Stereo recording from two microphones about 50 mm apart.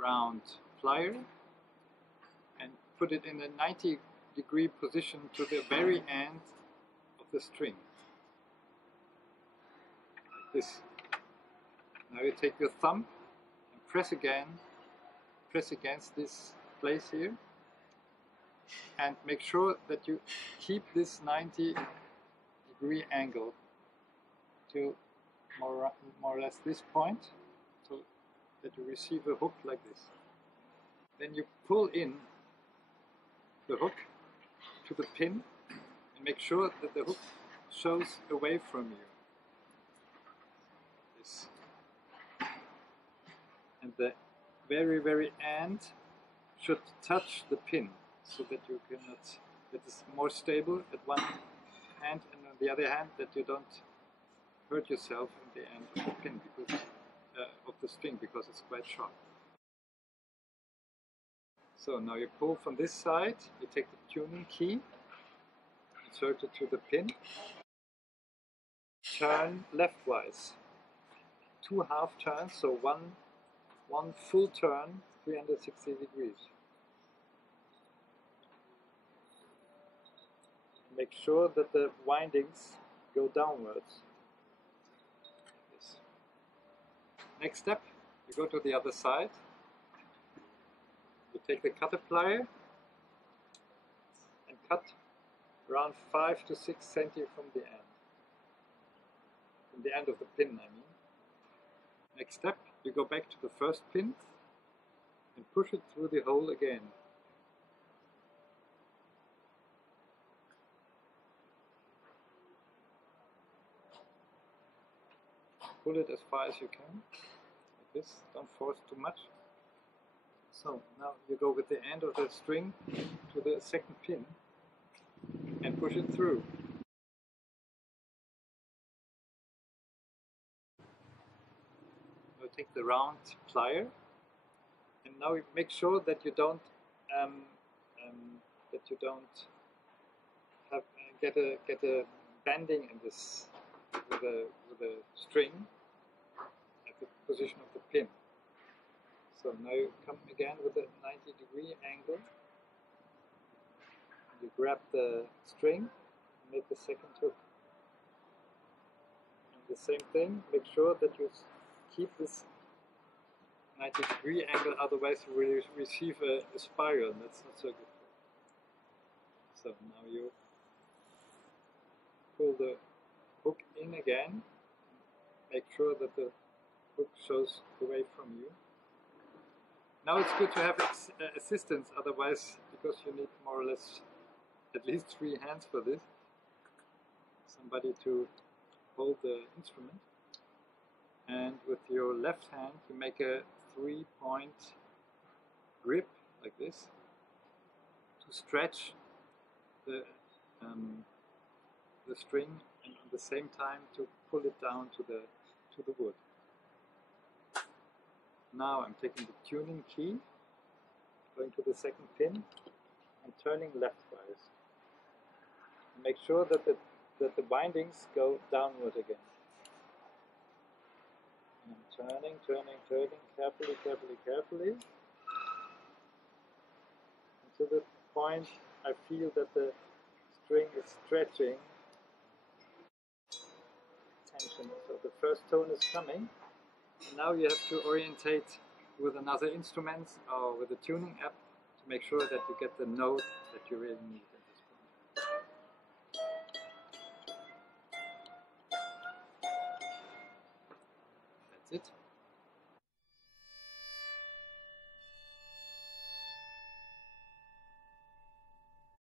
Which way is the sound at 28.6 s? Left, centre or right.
Centre.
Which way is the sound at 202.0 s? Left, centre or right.
Centre.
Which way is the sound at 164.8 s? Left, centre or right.
Centre.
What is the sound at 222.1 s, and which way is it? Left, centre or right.
Speech, centre.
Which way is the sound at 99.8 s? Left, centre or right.
Centre.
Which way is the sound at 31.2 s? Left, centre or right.
Centre.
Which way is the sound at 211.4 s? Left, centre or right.
Centre.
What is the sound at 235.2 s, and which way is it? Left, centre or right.
Speech, centre.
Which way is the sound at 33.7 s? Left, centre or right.
Centre.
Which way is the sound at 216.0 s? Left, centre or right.
Centre.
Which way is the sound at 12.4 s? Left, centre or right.
Centre.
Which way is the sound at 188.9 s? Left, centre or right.
Centre.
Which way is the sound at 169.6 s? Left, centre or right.
Centre.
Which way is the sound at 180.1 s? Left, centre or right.
Centre.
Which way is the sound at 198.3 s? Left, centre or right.
Centre.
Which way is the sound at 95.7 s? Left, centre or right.
Centre.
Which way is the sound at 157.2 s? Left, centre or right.
Centre.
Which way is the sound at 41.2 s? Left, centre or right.
Centre.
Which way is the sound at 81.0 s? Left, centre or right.
Centre.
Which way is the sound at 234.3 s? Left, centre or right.
Centre.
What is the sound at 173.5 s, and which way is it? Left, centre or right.
Speech, centre.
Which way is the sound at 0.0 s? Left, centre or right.
Centre.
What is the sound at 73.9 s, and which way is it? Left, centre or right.
Speech, centre.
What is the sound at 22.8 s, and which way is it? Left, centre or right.
Speech, centre.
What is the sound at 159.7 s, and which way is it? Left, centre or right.
Speech, centre.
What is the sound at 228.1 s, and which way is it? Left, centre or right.
Speech, centre.